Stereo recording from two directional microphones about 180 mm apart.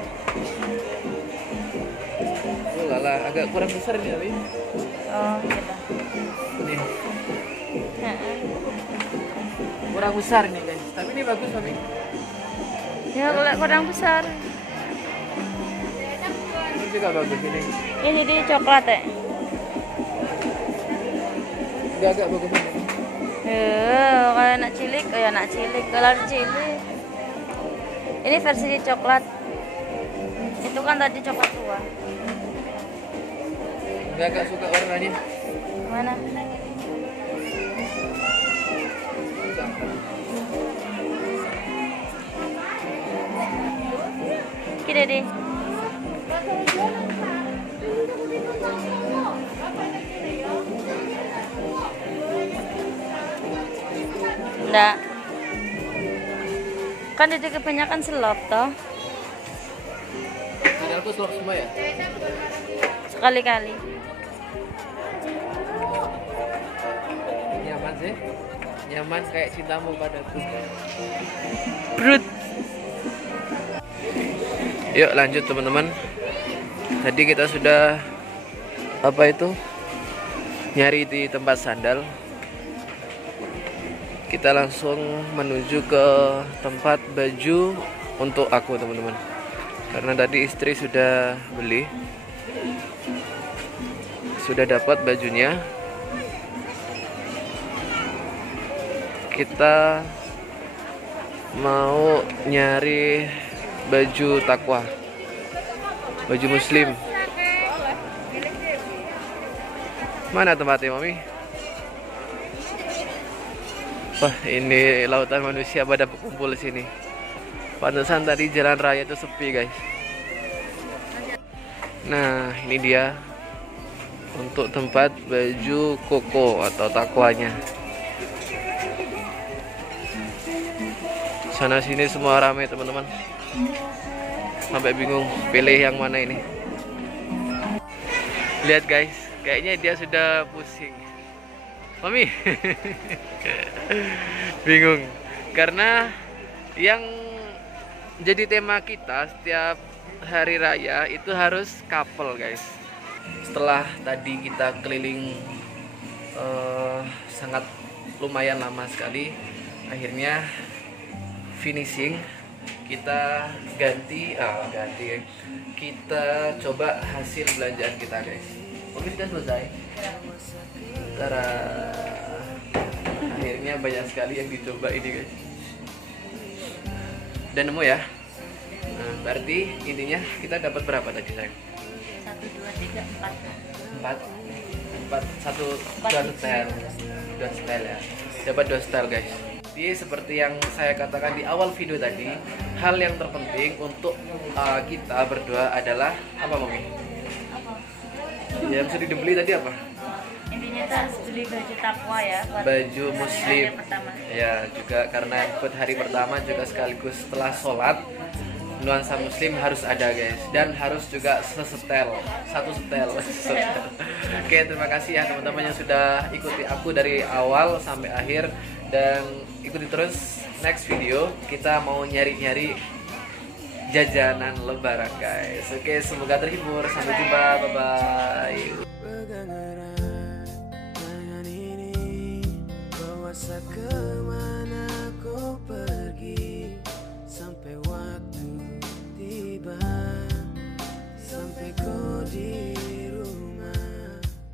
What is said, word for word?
Oh lala, agak kurang besar nih tapi. Oh gitu. Nih. Kurang besar nih guys, tapi ini bagus tapi. Ya kalau kurang besar. Ini juga bagus ini. Ini di coklat ya. Agak bagus ini. Eh, kayak anak cilik, kayak anak cilik, gelar cilik. Ini versi coklat. Itu kan tadi coklat tua. Enggak agak suka warnanya. Mana? Kita deh. Enggak. Kan itu kebanyakan selop toh. Padahal tuh selop semua ya? Sekali-kali. Nyaman sih. Nyaman kayak cintamu padaku. Brut. Yuk lanjut teman-teman. Tadi kita sudah apa itu? Nyari di tempat sandal. Kita langsung menuju ke tempat baju untuk aku teman-teman. Karena tadi istri sudah beli, sudah dapat bajunya. Kita mau nyari baju takwa, baju muslim. Mana tempatnya mami? Wah, ini lautan manusia pada berkumpul sini. Pantesan tadi jalan raya itu sepi, guys. Nah, ini dia untuk tempat baju koko atau takwanya. Sana sini semua ramai, teman-teman. Sampai bingung pilih yang mana ini. Lihat, guys, kayaknya dia sudah pusing. Mami bingung karena yang jadi tema kita setiap hari raya itu harus couple guys. Setelah tadi kita keliling uh, sangat lumayan lama sekali, akhirnya finishing. Kita ganti ah ganti kita coba hasil belanjaan kita guys. Mami sudah selesai. Tara, akhirnya banyak sekali yang dicoba ini guys. Dan nemu ya. Nah, berarti intinya kita dapat berapa tadi sayang? Satu, dua, tiga, empat. Empat, empat, satu, dua setel, dua setel ya. Dapat dua setel guys. Jadi seperti yang saya katakan di awal video tadi, hal yang terpenting untuk uh, kita berdua adalah apa Mami? Apa? Yang sudah dibeli tadi apa? Intinya harus beli baju takwa ya, baju muslim ya, juga karena buat hari pertama juga sekaligus setelah sholat, nuansa muslim harus ada guys, dan harus juga sesetel, satu setel. Oke, terima kasih ya teman-teman yang sudah ikuti aku dari awal sampai akhir, dan ikuti terus next video. Kita mau nyari-nyari jajanan lebaran guys. Oke, semoga terhibur, sampai jumpa, bye bye. Masa kemana kau pergi, sampai waktu tiba, sampai kau di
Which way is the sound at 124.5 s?
Centre (ahead or behind).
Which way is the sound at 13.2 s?
15° left (ahead or behind).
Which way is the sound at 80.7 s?
15° left (ahead or behind).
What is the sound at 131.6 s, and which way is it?
A man's voice, 5° left (ahead or behind).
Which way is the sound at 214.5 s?
10° right (ahead or behind).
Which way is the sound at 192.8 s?
10° right (ahead or behind).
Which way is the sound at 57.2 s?
Centre (ahead or behind).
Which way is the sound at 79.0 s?
5° right (ahead or behind).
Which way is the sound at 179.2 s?
5° right (ahead or behind).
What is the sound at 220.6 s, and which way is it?
A man's voice, 15° right (ahead or behind).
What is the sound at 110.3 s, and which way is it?
A man's voice, 5° left (ahead or behind).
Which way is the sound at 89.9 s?
5° left (ahead or behind).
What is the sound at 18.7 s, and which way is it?
A woman's voice, 5° left (ahead or behind).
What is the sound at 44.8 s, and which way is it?
A woman's voice, 5° left (ahead or behind).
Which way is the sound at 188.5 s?
10° right (ahead or behind).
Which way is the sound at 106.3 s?
Centre (ahead or behind).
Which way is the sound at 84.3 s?
10° left (ahead or behind).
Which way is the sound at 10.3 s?
10° right (ahead or behind).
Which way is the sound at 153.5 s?
Centre (ahead or behind).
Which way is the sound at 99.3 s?
5° left (ahead or behind).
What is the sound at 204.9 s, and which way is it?
A man's voice, 10° right (ahead or behind).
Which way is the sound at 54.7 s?
5° left (ahead or behind).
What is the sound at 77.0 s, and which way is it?
Speech, 5° left (ahead or behind).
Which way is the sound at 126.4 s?
5° left (ahead or behind).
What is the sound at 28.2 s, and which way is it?
A woman's voice, 20° left (ahead or behind).